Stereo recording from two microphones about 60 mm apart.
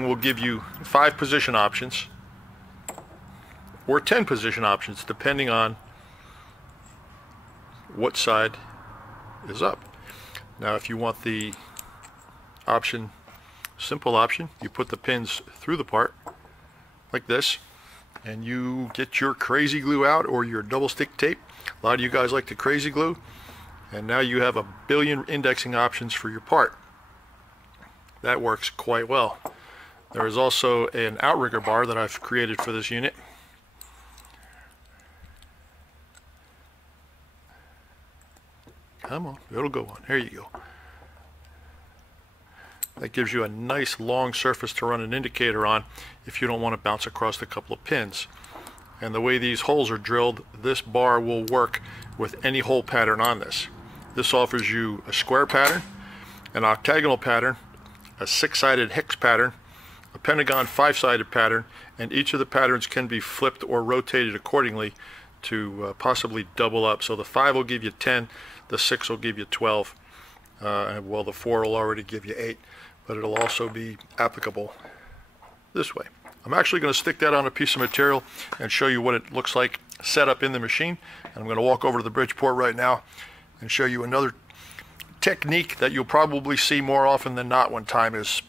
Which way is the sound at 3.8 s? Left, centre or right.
Centre.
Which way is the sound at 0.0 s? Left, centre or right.
Centre.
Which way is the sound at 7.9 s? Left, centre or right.
Centre.